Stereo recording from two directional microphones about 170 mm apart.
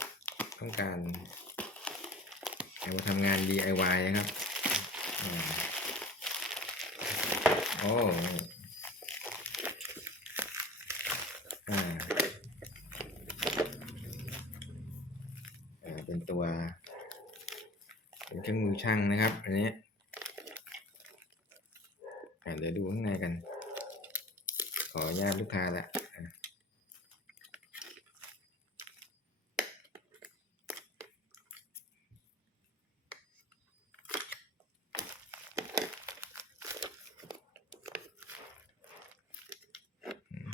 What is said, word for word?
ต้องการเอามาทำงาน ดี ไอ วาย นะครับโอ้อ่าเป็นตัวเป็นเครื่องมือช่างนะครับอันนี้เดี๋ยวดูข้างในกันขออนุญาตลูกค้าละ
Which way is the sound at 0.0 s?
10° left (ahead or behind).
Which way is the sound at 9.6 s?
10° right (ahead or behind).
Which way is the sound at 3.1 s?
70° left (ahead or behind).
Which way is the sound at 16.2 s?
55° left (ahead or behind).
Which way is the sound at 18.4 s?
75° left (ahead or behind).